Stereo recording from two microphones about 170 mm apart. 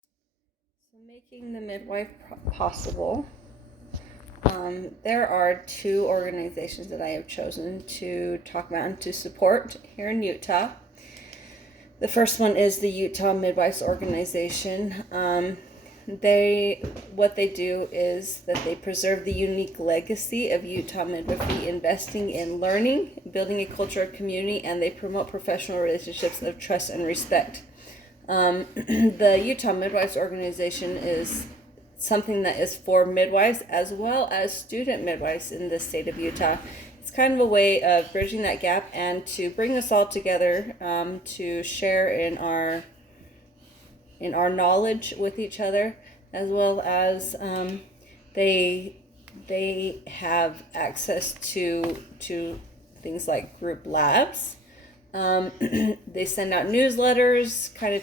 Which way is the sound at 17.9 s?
75° left (ahead or behind).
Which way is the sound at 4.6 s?
60° left (ahead or behind).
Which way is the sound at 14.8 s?
55° left (ahead or behind).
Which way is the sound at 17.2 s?
50° left (ahead or behind).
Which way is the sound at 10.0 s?
60° left (ahead or behind).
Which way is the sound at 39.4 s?
50° left (ahead or behind).